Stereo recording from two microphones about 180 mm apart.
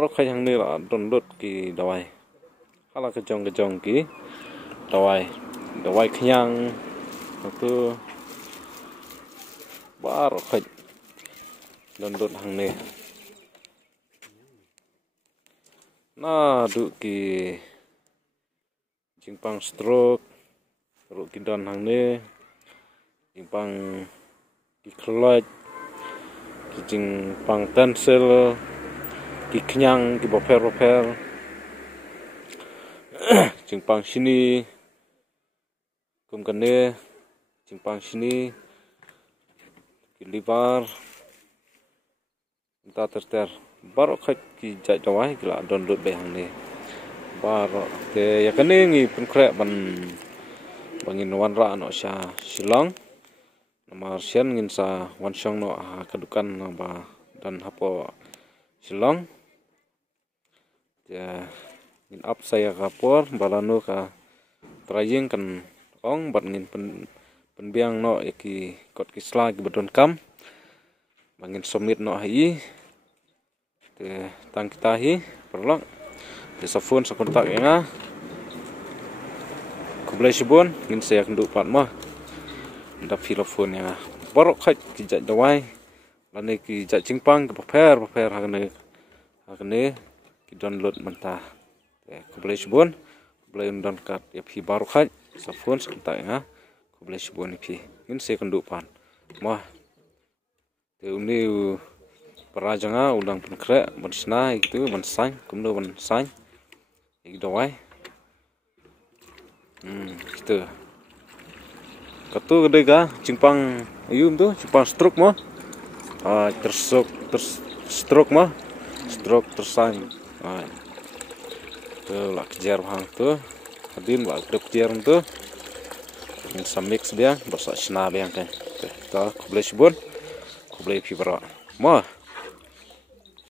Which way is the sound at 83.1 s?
5° left (ahead or behind).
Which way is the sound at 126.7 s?
Centre (ahead or behind).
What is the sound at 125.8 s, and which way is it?
Water, centre (ahead or behind).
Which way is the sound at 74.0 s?
5° left (ahead or behind).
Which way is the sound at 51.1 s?
Centre (ahead or behind).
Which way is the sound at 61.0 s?
5° left (ahead or behind).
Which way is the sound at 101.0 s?
5° left (ahead or behind).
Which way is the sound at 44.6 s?
5° right (ahead or behind).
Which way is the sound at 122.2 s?
Centre (ahead or behind).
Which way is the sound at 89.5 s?
Centre (ahead or behind).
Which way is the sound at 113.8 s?
20° left (ahead or behind).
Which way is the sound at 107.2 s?
5° left (ahead or behind).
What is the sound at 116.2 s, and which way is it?
Speech, 5° right (ahead or behind).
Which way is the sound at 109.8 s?
5° left (ahead or behind).